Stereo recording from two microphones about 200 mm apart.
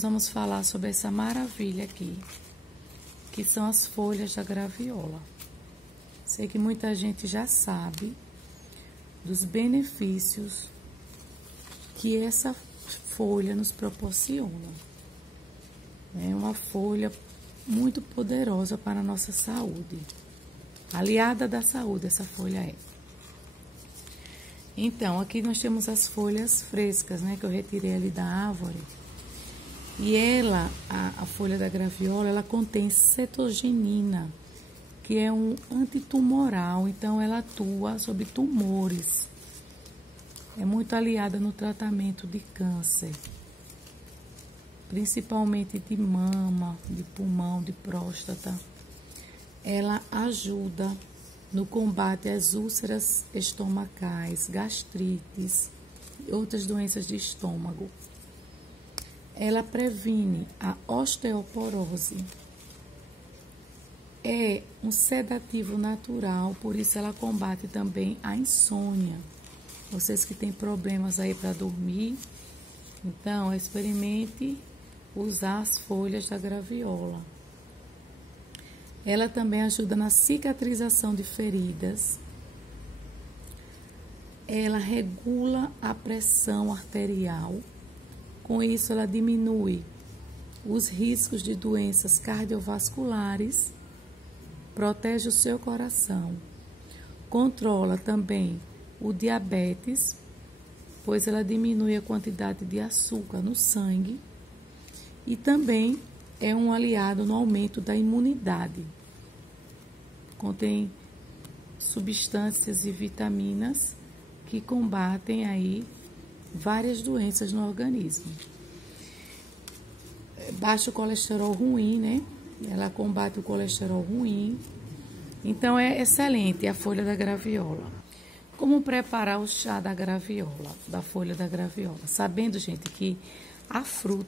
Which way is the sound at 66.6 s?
5° right (ahead or behind).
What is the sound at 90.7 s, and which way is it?
A woman's voice, 20° right (ahead or behind).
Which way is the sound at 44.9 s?
10° right (ahead or behind).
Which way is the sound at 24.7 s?
Centre (ahead or behind).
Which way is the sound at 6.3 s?
15° right (ahead or behind).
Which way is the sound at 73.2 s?
5° right (ahead or behind).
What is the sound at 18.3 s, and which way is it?
A woman's voice, 20° right (ahead or behind).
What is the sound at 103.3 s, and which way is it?
A woman's voice, 25° right (ahead or behind).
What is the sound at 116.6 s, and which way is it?
A woman's voice, 15° right (ahead or behind).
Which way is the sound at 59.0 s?
20° right (ahead or behind).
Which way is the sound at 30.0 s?
30° right (ahead or behind).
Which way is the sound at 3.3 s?
5° right (ahead or behind).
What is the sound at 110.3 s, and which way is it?
Speech, 10° right (ahead or behind).